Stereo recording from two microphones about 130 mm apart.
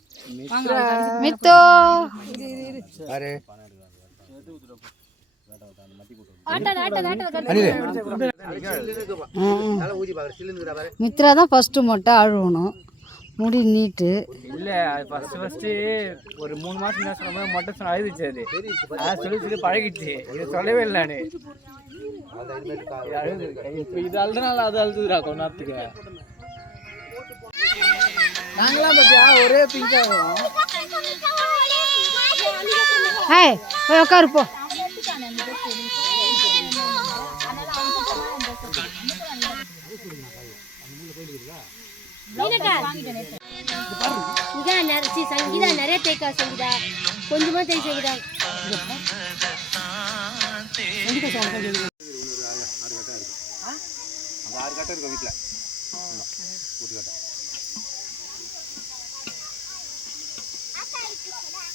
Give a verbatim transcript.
मित्तो अरे மித்ரா தான் ஃபர்ஸ்ட் மொட்டை அழுவணும், முடி நீட்டு இல்லை. அது ஃபஸ்ட்டு ஃபஸ்ட்டு ஒரு மூணு மாதம் தான் சொல்ல போது மொட்டை சொன்ன அழுதுச்சு. அது அதான் சொல்லி சொல்லி பழகிடுச்சு. இது சொல்லவே இல்லை நான் இப்போ இது அழுதுனால அது அழுதுதுடா கொஞ்ச நேரத்துக்கு. நாங்களாம் பார்த்தியா ஒரே பிங்காக ஆகும். ஹாய் போய் உட்காருப்போ. சங்கீதா நிறைய தேக்கா சங்கீதா கொஞ்சமா தேய் சங்கீதா ஆறு கட்டை இருக்கு வீட்டில்.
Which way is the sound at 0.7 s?
20° right (ahead or behind).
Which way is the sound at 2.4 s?
20° right (ahead or behind).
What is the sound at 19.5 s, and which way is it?
Speech, 20° left (ahead or behind).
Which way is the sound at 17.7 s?
20° left (ahead or behind).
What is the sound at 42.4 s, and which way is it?
Speech, 20° left (ahead or behind).